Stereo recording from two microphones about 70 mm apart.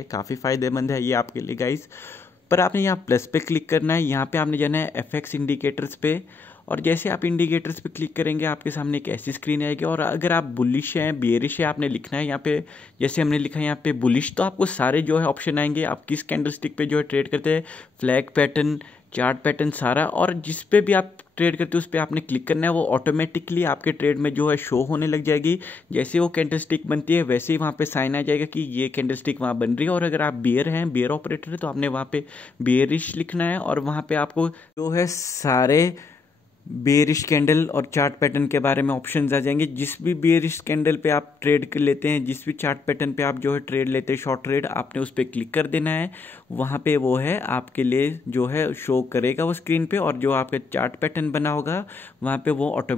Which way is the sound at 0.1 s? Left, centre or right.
Left.